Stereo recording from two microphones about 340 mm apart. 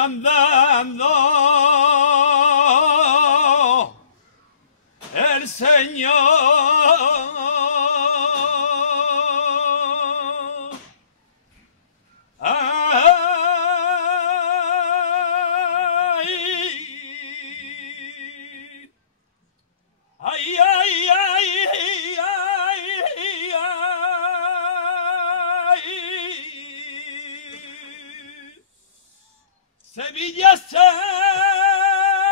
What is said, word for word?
andando el Señor. Ay, ay, ay, ay, ay, ay. Sevilla se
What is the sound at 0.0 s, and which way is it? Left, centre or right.
Music, left.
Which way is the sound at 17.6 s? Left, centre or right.
Centre.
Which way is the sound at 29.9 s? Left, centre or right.
Centre.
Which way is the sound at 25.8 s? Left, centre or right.
Centre.